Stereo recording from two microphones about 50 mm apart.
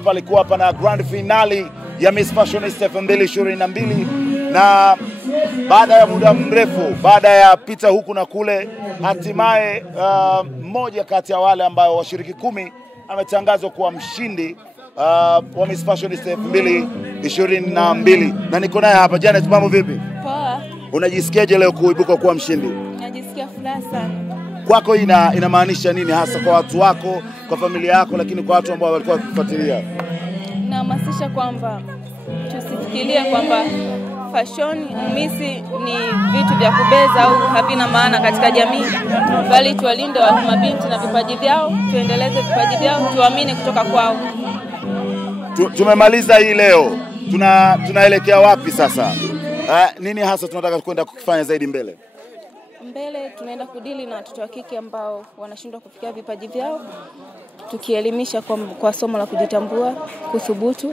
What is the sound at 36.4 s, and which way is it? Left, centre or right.
Speech, centre.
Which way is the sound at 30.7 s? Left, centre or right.
Centre.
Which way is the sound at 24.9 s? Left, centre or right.
Centre.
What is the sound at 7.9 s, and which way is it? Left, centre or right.
A man's voice, centre.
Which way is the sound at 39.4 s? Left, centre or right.
Centre.